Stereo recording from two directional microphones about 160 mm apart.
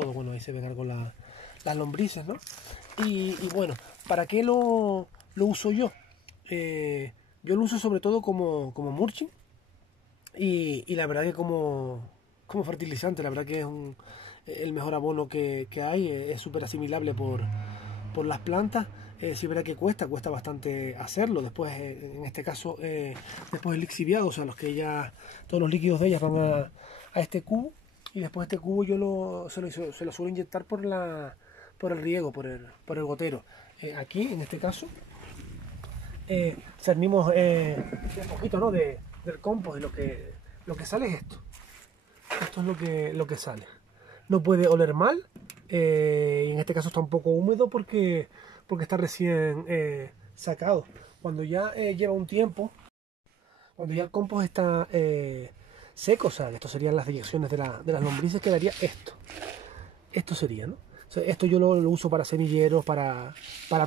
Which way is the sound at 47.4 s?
45° right (ahead or behind).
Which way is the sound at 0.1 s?
45° left (ahead or behind).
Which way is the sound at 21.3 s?
35° left (ahead or behind).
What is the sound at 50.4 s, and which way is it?
Speech, 45° right (ahead or behind).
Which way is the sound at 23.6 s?
55° left (ahead or behind).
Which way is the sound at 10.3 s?
30° left (ahead or behind).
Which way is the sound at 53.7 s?
30° right (ahead or behind).